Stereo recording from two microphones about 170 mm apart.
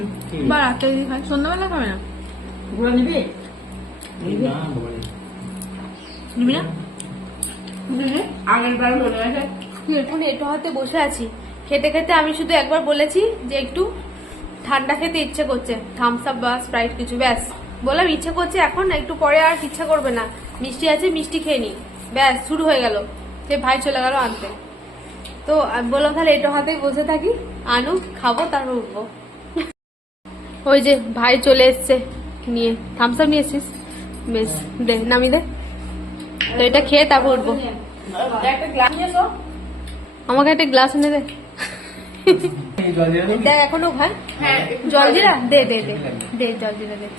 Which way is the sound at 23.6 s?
Centre (ahead or behind).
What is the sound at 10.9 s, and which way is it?
A woman's voice, 5° right (ahead or behind).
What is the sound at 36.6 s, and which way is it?
A woman's voice, 10° left (ahead or behind).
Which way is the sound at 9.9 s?
25° right (ahead or behind).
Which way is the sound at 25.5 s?
Centre (ahead or behind).